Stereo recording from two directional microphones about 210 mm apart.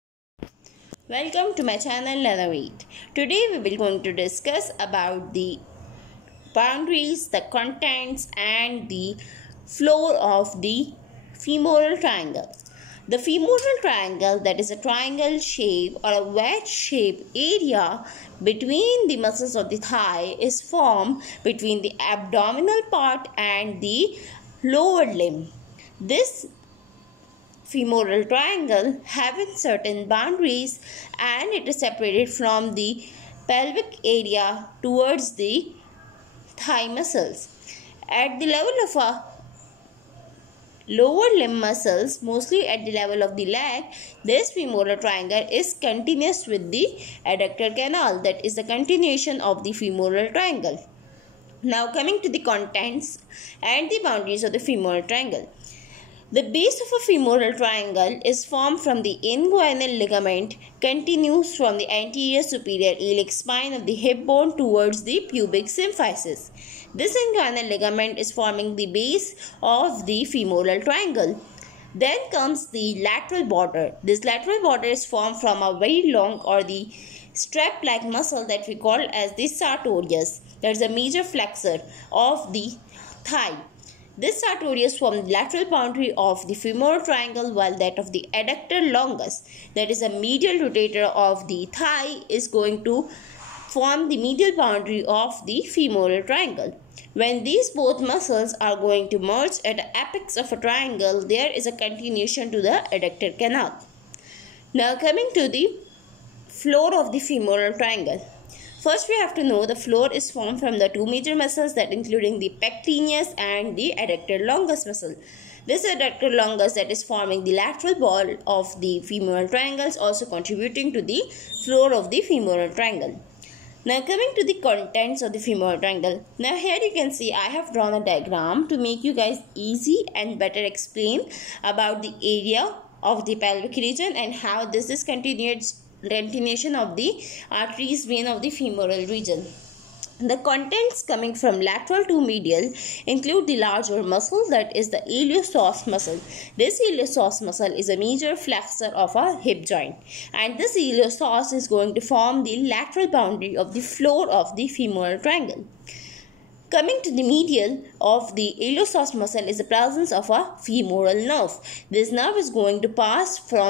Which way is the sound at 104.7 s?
35° left (ahead or behind).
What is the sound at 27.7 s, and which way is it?
A woman's voice, 35° left (ahead or behind).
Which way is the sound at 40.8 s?
35° left (ahead or behind).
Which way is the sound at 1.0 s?
35° left (ahead or behind).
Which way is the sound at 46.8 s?
30° left (ahead or behind).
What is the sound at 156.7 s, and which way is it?
A woman's voice, 35° left (ahead or behind).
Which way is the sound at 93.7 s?
35° left (ahead or behind).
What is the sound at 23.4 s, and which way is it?
A woman's voice, 35° left (ahead or behind).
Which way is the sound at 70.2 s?
35° left (ahead or behind).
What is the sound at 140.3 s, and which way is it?
A woman's voice, 30° left (ahead or behind).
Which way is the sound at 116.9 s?
35° left (ahead or behind).